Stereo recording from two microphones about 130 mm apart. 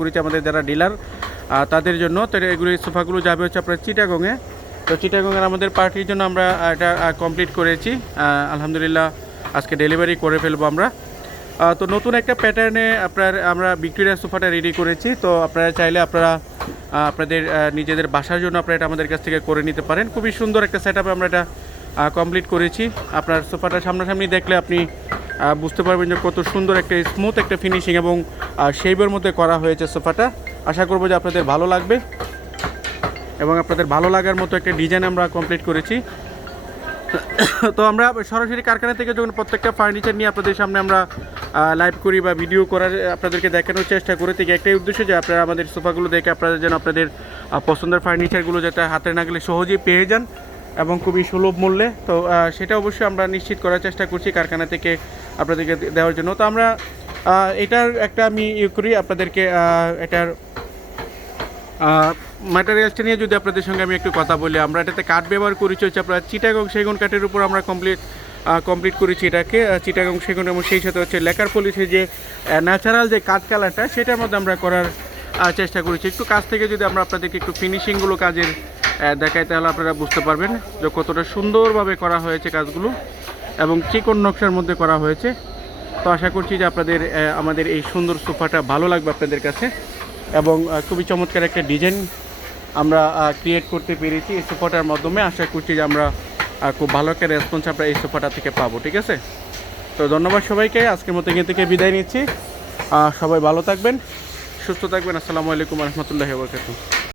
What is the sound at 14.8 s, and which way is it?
Speech, 25° left (ahead or behind).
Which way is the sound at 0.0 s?
15° left (ahead or behind).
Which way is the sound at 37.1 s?
5° left (ahead or behind).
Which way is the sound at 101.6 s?
15° right (ahead or behind).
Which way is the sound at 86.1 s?
5° left (ahead or behind).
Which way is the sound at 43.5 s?
10° left (ahead or behind).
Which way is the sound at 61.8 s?
55° left (ahead or behind).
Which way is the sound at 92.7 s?
20° right (ahead or behind).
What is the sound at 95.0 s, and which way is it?
Speech, 5° left (ahead or behind).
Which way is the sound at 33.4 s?
20° right (ahead or behind).